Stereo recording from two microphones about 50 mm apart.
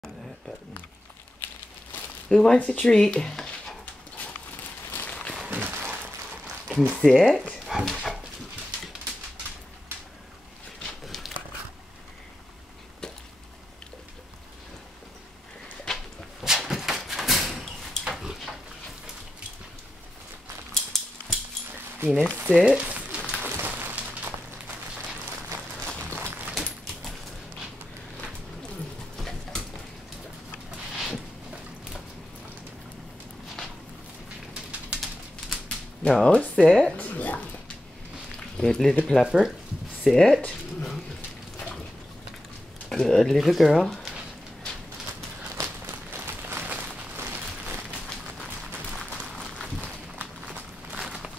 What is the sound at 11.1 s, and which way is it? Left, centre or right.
Dog, centre.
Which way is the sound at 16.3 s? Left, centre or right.
Centre.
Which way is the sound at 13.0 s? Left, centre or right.
Centre.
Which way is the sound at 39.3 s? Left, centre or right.
Centre.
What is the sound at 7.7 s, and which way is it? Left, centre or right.
Dog, centre.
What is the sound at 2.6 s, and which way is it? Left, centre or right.
Speech, left.